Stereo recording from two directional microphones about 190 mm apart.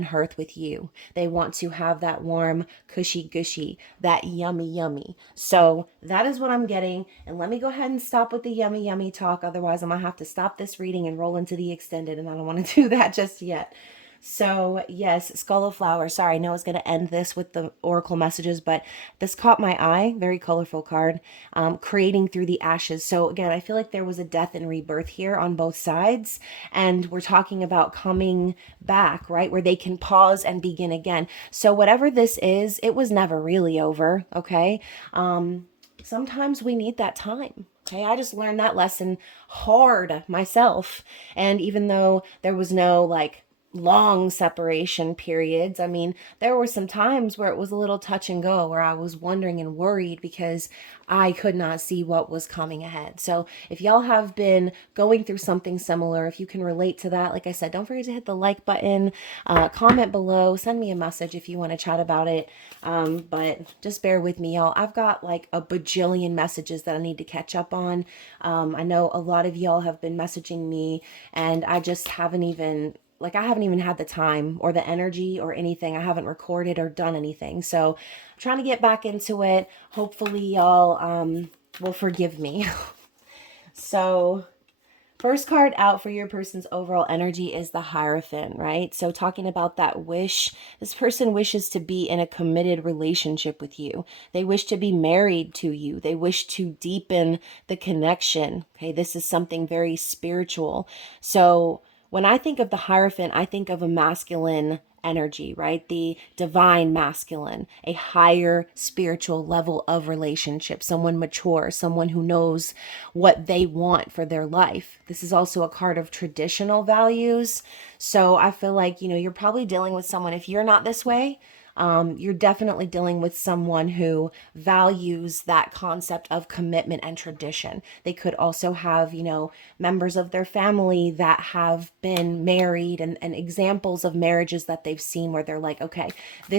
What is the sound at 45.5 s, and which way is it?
Speech, 45° right (ahead or behind).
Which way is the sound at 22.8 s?
45° right (ahead or behind).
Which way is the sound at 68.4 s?
50° right (ahead or behind).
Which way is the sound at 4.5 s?
20° right (ahead or behind).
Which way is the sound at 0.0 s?
45° right (ahead or behind).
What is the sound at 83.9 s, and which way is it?
Speech, 40° right (ahead or behind).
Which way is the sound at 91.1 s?
35° right (ahead or behind).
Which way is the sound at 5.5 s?
35° right (ahead or behind).